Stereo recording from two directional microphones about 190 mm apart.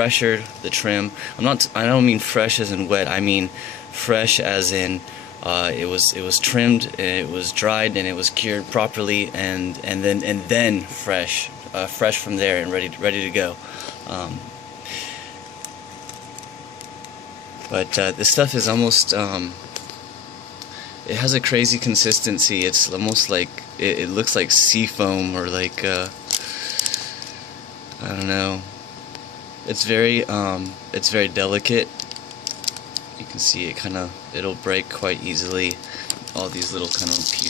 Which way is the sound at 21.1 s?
15° right (ahead or behind).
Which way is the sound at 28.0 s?
15° right (ahead or behind).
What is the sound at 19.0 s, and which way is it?
Speech, 20° right (ahead or behind).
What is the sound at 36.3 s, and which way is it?
Speech, 20° right (ahead or behind).